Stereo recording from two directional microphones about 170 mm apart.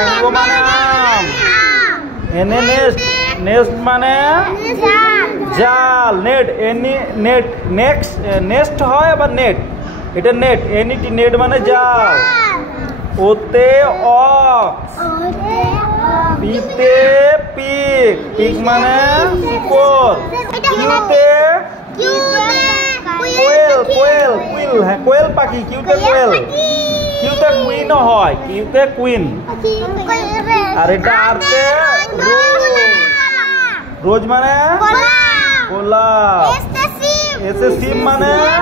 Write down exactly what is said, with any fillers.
एने nest nest माने जाल net any net next nest হয় আবার নেট এটা নেট এনিটি নেট মানে জাল ওতে অক্স পিতে পিক পিক মানে শুকর কিউতে কোয়েল কোয়েল কুইল হ্যাঁ কোয়েল পাখি কিউতে কোয়েল কিউতে কুইন হয় কিউতে কুইন আর এটা আরতে रोज माने गोलाप एस एस सी माने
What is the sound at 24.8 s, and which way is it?
A man's voice, 20° right (ahead or behind).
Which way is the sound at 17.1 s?
15° right (ahead or behind).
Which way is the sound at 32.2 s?
15° left (ahead or behind).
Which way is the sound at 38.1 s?
20° right (ahead or behind).